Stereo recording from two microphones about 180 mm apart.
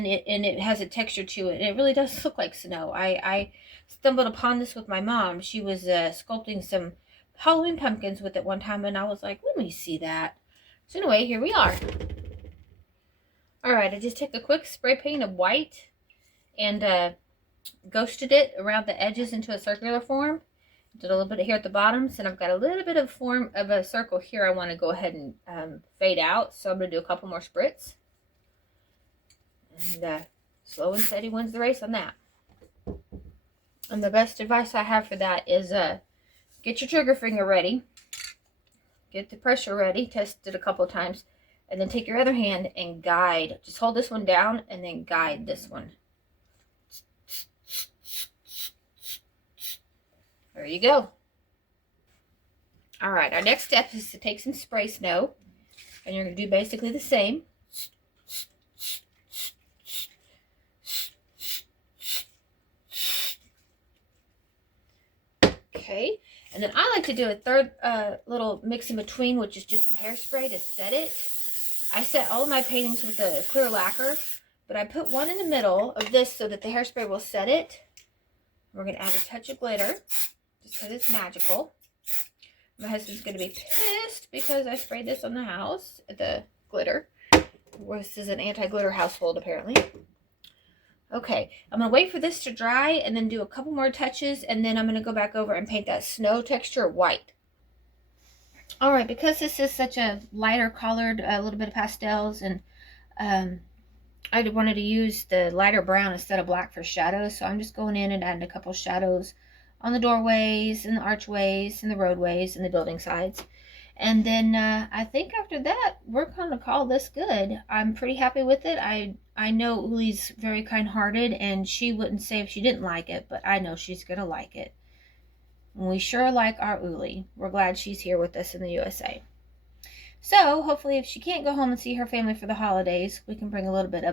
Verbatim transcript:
and it, and it has a texture to it. And it really does look like snow. I, I stumbled upon this with my mom. She was uh, sculpting some Halloween pumpkins with it one time, and I was like, let me see that. So anyway, here we are. Alright, I just took a quick spray paint of white and uh, ghosted it around the edges into a circular form. Did a little bit here at the bottoms, and I've got a little bit of form of a circle here I want to go ahead and um, fade out. So I'm going to do a couple more spritz. And uh, slow and steady wins the race on that. And the best advice I have for that is uh, get your trigger finger ready. Get the pressure ready. Test it a couple of times. And then take your other hand and guide. Just hold this one down and then guide this one. There you go. Alright, our next step is to take some spray snow. And you're going to do basically the same. Okay. And then I like to do a third uh, little mix in between, which is just some hairspray to set it. I set all of my paintings with a clear lacquer. But I put one in the middle of this so that the hairspray will set it. We're going to add a touch of glitter. Just because it's magical. My husband's going to be pissed because I sprayed this on the house, the glitter. This is an anti-glitter household, apparently. Okay, I'm going to wait for this to dry and then do a couple more touches, and then I'm going to go back over and paint that snow texture white. Alright, because this is such a lighter colored, a little bit of pastels, and um, I wanted to use the lighter brown instead of black for shadows, so I'm just going in and adding a couple shadows on the doorways and the archways and the roadways and the building sides. And then uh, I think after that, we're going to call this good. I'm pretty happy with it. I I know Uli's very kind-hearted, and she wouldn't say if she didn't like it, but I know she's going to like it. And we sure like our Uli. We're glad she's here with us in the U S A. So hopefully if she can't go home and see her family for the holidays, we can bring a little bit of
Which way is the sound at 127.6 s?
35° left (ahead or behind).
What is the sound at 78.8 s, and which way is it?
Speech, 25° left (ahead or behind).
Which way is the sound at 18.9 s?
30° left (ahead or behind).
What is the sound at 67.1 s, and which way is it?
Speech, 30° left (ahead or behind).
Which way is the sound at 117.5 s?
35° left (ahead or behind).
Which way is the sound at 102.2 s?
5° left (ahead or behind).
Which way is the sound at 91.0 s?
30° left (ahead or behind).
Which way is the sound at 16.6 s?
30° left (ahead or behind).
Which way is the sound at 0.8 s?
25° left (ahead or behind).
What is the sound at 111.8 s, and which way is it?
A woman's voice, 30° left (ahead or behind).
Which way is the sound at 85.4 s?
25° left (ahead or behind).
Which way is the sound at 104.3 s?
30° left (ahead or behind).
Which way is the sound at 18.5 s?
5° left (ahead or behind).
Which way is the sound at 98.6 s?
40° left (ahead or behind).